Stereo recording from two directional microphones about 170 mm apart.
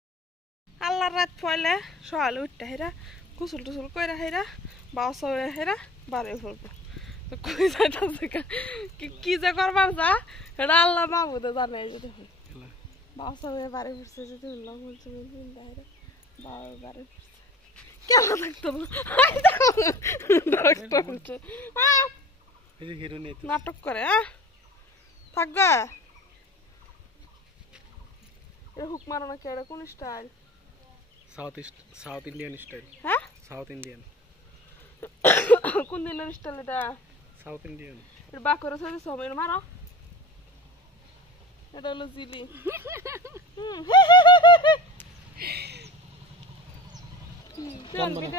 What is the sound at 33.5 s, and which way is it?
Speech, 10° right (ahead or behind).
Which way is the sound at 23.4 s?
10° left (ahead or behind).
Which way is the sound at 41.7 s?
30° left (ahead or behind).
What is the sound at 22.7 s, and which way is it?
Speech, 30° right (ahead or behind).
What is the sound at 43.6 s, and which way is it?
Speech, 25° left (ahead or behind).